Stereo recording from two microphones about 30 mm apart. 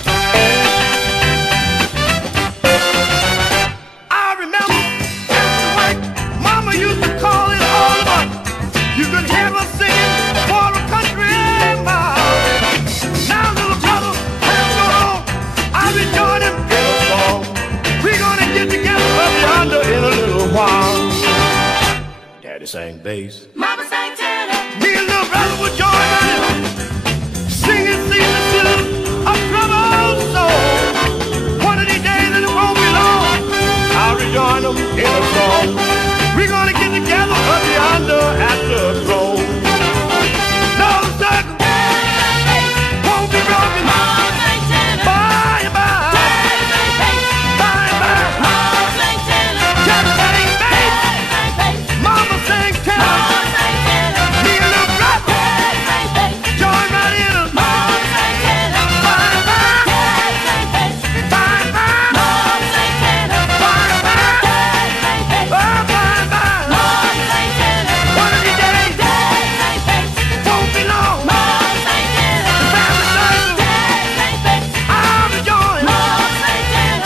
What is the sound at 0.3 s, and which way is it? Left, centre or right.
Music, centre.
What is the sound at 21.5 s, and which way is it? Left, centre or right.
Music, centre.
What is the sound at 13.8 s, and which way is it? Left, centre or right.
Music, centre.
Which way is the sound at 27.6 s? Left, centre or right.
Centre.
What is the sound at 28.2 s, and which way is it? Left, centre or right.
Music, centre.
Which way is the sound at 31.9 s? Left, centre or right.
Centre.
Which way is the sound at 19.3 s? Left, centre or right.
Centre.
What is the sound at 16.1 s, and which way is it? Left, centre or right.
Music, centre.